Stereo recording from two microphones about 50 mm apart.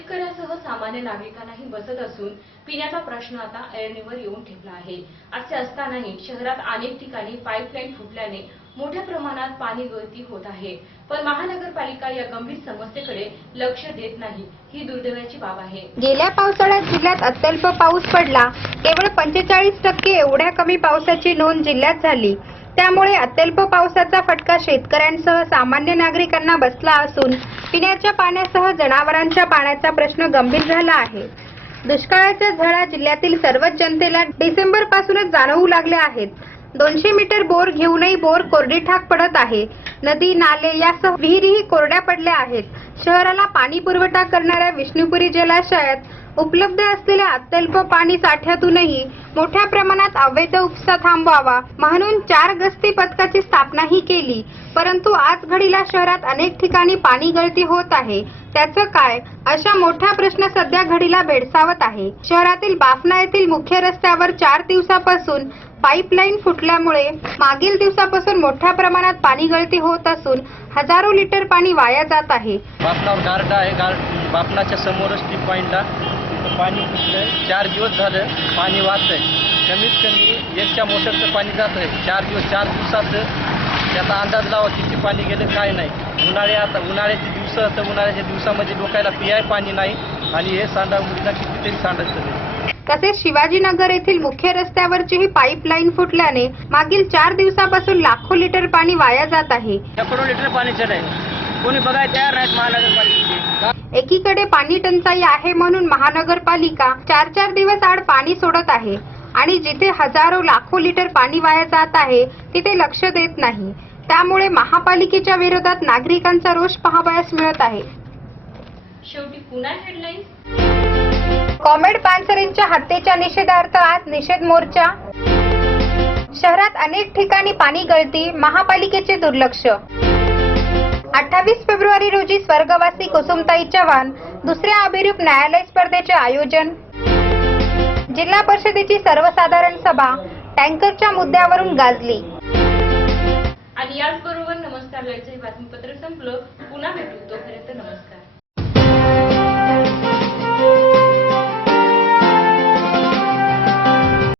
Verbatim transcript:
शेतकऱ्यासह सामान्य नागरिकांनाही बसत असून पिण्याचा प्रश्न आता ऐरणीवर येऊन ठेपला आहे। असे असतानाही शहरात अनेक ठिकाणी पाईपलाईन फुटल्याने मोठ्या प्रमाणात पाणी गळती होत आहे, पण महानगरपालिका या गंभीर समस्येकडे लक्ष देत नाही, ही दुर्दैवाची बाब आहे। गेल्या पावसाळ्यात जिल्ह्यात अत्यल्प पाऊस पडला, केवळ पंचेचाळीस टक्के एवढ्या कमी पावसाची नोंद जिल्ह्यात झाली। त्यामुळे अत्यल्प पावसाचा फटका शेतकऱ्यांसह सामान्य नागरिकांना बसला असून पिण्याच्या पाण्यासह जनावरांच्या पाण्याचा प्रश्न गंभीर झाला आहे। दुष्काळाच्या झळा जिल्ह्यातील सर्वच जनतेला डिसेंबर पासूनच जाणवू लागल्या आहेत। दोनशे मीटर बोर घेऊनही बोर कोरडी ठाक पडत आहे। नदी नाले यासह विहिरीही कोरड्या पडल्या आहेत। शहराला पाणी पुरवठा करणाऱ्या विष्णुपुरी जलाशयात उपलब्ध असलेल्या अत्यल्प पाणी साठ्यातूनही मोठ्या प्रमाणात अवैध उपसा थांबवावा म्हणून चार गस्ती पथकाची स्थापनाही केली, परंतु आज घडीला शहरात अनेक ठिकाणी पाणी गळती होत आहे। त्याचं काय, अशा मोठा प्रश्न सध्या घडीला भेडसावत आहे। शहरातील बाफना येथील मुख्य रस्त्यावर चार दिवसापासून पाईपलाईन फुटल्यामुळे मागील दिवसापासून मोठ्या प्रमाणात पाणी गळती होत असून हजारो लिटर पाणी वाया जात आहे। बाफना गार्ड आहे, गार्ड बाफनाच्या समोरच टी पॉइंटला पाणी फुटलंय। चार दिवस झालं पाणी वाहतंय, कमीत कमी एकच्या मोटरचं पाणी जात आहे। चार दिवस चार दिवसात त्याचा अंदाज लावा किती पाणी गेलं काय नाही। उन्हाळे आता उन्हाळ्याचे दिवस तर उन्हाळ्याच्या दिवसामध्ये लोकांना पियाय पाणी नाही आणि हे सांडा मुलीला कितीतरी सांडत। तसेच शिवाजीनगर येथील मुख्य रस्त्यावरची ही पाईपलाईन फुटल्याने मागील चार दिवसापासून लाखो लिटर पाणी वाया जात आहे। करोडो लिटर पाणी चढाय, कोणी बघायला तयार नाहीत महानगरपालिकेचे। एकीकडे पाणी टंचाई आहे म्हणून महानगरपालिका चार चार दिवस आड पाणी सोडत आहे आणि जिथे हजारो लाखो लिटर पाणी वाया जात आहे तिथे लक्ष देत नाही। त्यामुळे महापालिकेच्या विरोधात नागरिकांचा रोष पाहावयास मिळत आहे। शेवटी पुन्हा हेडलाईन्स। कॉमेड पानसरेंच्या हत्येच्या निषेधार्थ आज निषेध मोर्चा। शहरात अनेक ठिकाणी पाणी गळती, महापालिकेचे दुर्लक्ष। अठ्ठावीस फेब्रुवारी रोजी स्वर्गवासी कुसुमताई चव्हाण दुसऱ्या अभिरूप न्यायालय स्पर्धेचे आयोजन। जिल्हा परिषदेची सर्वसाधारण सभा टँकरच्या मुद्द्यावरून गाजली। आणि याचबरोबर नमस्कार लाईव्हचे बातमीपत्र संपलं। पुन्हा भेटू, तोपर्यंत नमस्कार।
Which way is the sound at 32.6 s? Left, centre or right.
Left.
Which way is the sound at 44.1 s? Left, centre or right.
Left.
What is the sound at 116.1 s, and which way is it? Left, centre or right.
A woman's voice, left.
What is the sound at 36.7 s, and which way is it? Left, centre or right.
A woman's voice, left.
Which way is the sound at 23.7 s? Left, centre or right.
Centre.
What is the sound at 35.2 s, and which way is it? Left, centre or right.
A woman's voice, left.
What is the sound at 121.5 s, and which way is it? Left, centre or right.
A woman's voice, centre.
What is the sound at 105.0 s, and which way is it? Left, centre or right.
A woman's voice, left.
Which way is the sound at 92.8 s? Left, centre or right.
Left.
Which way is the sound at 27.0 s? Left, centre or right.
Left.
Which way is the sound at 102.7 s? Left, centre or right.
Centre.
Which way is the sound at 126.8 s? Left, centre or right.
Centre.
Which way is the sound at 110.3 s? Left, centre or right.
Left.